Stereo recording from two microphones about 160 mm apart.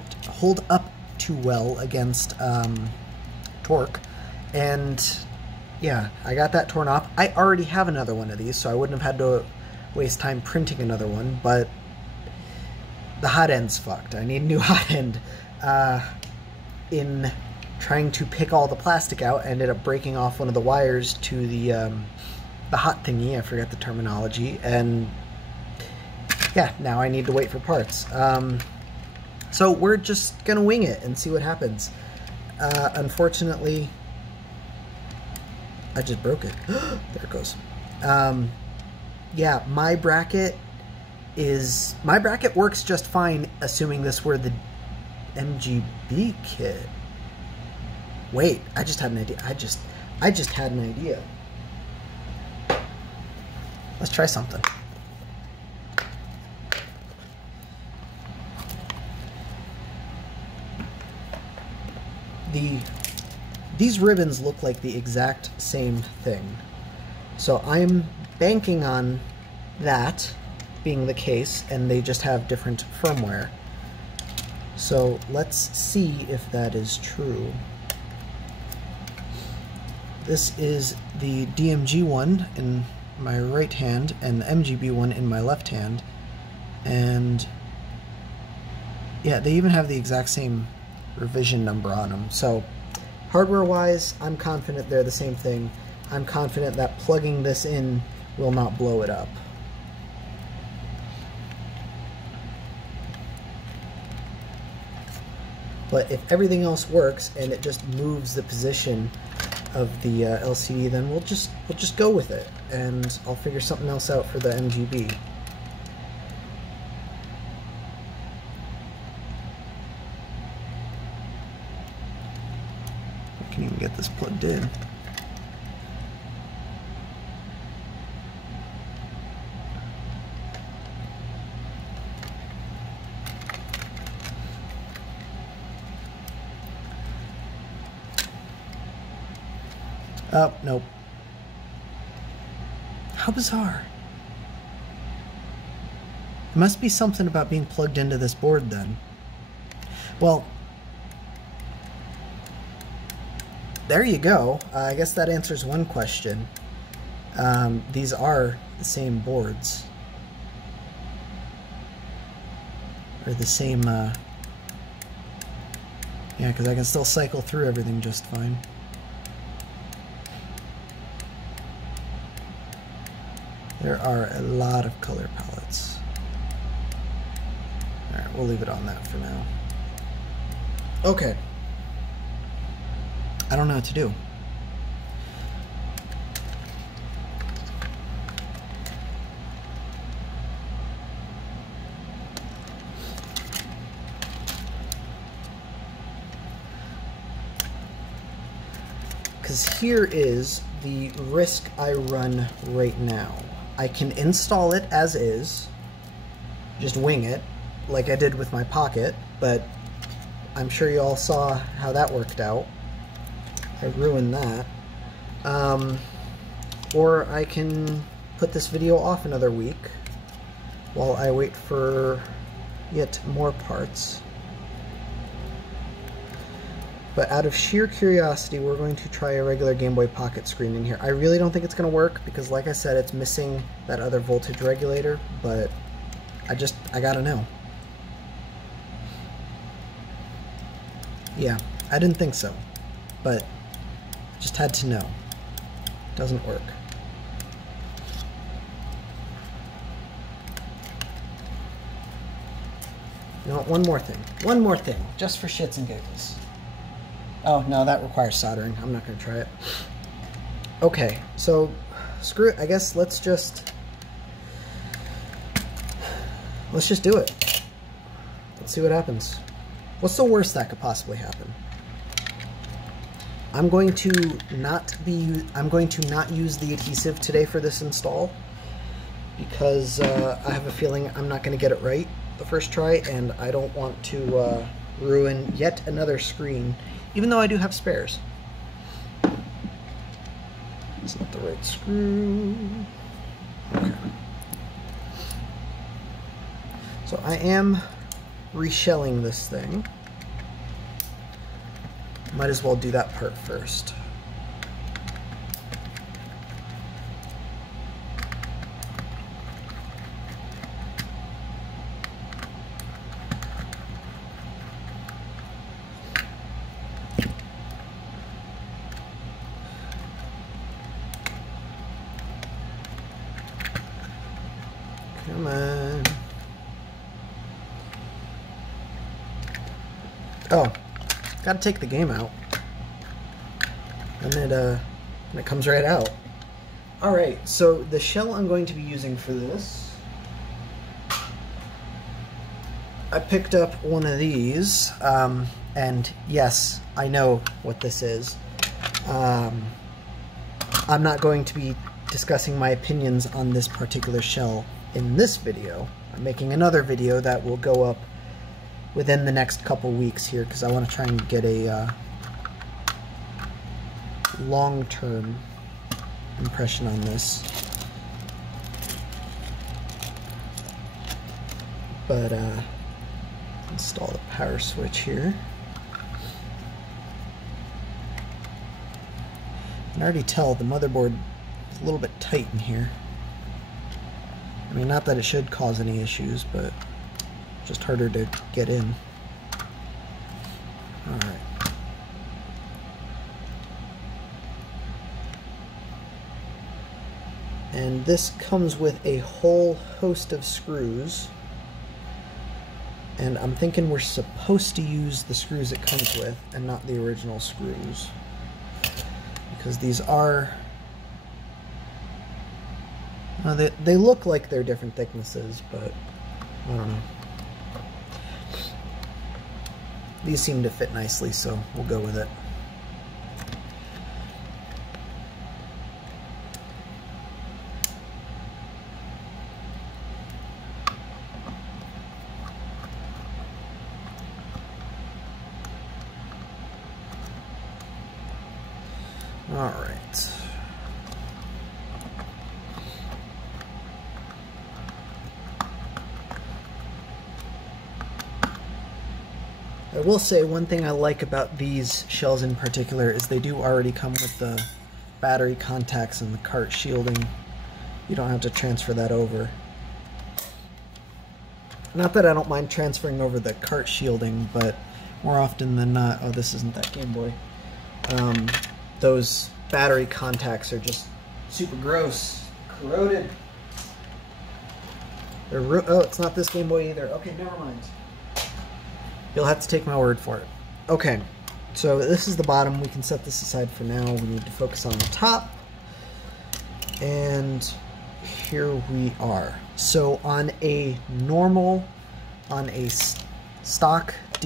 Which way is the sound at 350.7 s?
15° right (ahead or behind).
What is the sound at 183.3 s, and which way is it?
Speech, 50° right (ahead or behind).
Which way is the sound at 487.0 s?
20° right (ahead or behind).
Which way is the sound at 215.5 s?
10° right (ahead or behind).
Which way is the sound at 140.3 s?
45° right (ahead or behind).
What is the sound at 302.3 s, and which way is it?
Speech, 20° right (ahead or behind).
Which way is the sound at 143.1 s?
40° right (ahead or behind).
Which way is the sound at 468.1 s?
35° right (ahead or behind).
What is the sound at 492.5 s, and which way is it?
Speech, 15° right (ahead or behind).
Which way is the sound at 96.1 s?
25° right (ahead or behind).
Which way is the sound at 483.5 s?
35° right (ahead or behind).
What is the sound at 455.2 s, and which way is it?
Speech, 30° right (ahead or behind).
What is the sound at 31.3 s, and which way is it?
Speech, 25° right (ahead or behind).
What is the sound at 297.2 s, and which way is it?
Speech, 20° right (ahead or behind).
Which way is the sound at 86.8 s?
40° right (ahead or behind).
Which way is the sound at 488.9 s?
35° right (ahead or behind).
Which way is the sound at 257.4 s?
35° right (ahead or behind).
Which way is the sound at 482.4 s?
25° right (ahead or behind).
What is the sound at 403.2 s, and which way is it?
Speech, 25° right (ahead or behind).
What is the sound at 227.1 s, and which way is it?
Speech, 20° right (ahead or behind).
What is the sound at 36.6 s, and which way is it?
Speech, 30° right (ahead or behind).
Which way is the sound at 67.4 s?
25° right (ahead or behind).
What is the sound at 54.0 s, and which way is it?
Speech, 20° right (ahead or behind).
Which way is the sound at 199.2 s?
15° right (ahead or behind).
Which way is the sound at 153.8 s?
25° right (ahead or behind).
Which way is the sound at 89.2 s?
40° right (ahead or behind).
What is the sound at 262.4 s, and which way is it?
Speech, 25° right (ahead or behind).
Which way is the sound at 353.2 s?
40° right (ahead or behind).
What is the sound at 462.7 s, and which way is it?
Speech, 30° right (ahead or behind).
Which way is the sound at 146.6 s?
50° right (ahead or behind).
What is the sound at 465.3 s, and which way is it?
Speech, 50° right (ahead or behind).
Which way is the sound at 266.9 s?
20° right (ahead or behind).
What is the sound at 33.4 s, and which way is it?
Speech, 30° right (ahead or behind).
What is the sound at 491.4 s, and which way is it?
Speech, 30° right (ahead or behind).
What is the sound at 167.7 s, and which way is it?
Speech, 20° right (ahead or behind).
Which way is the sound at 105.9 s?
30° right (ahead or behind).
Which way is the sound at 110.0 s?
25° right (ahead or behind).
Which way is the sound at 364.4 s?
30° right (ahead or behind).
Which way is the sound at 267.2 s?
40° right (ahead or behind).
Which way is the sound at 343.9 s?
30° right (ahead or behind).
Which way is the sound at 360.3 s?
35° right (ahead or behind).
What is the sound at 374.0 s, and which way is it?
Speech, 20° right (ahead or behind).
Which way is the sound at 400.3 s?
20° right (ahead or behind).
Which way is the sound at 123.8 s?
35° right (ahead or behind).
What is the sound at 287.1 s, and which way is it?
Speech, 5° right (ahead or behind).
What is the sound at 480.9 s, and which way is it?
Speech, centre (ahead or behind).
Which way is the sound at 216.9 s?
Centre (ahead or behind).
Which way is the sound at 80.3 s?
35° right (ahead or behind).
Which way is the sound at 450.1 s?
30° right (ahead or behind).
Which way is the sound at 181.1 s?
35° right (ahead or behind).